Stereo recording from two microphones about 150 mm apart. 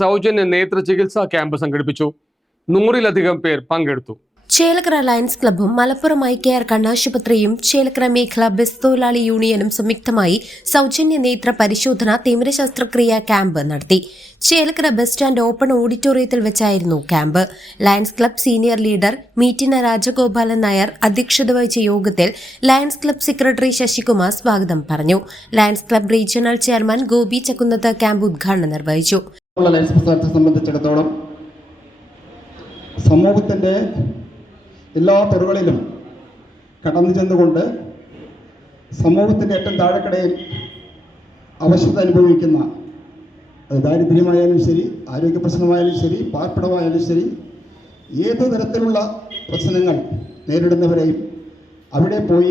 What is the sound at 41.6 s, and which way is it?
A man's voice, 20° left (ahead or behind).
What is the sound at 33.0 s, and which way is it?
A man's voice, 30° left (ahead or behind).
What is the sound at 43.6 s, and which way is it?
A man's voice, 15° left (ahead or behind).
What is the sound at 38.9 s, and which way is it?
A man's voice, 25° left (ahead or behind).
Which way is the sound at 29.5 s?
30° left (ahead or behind).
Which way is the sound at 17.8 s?
Centre (ahead or behind).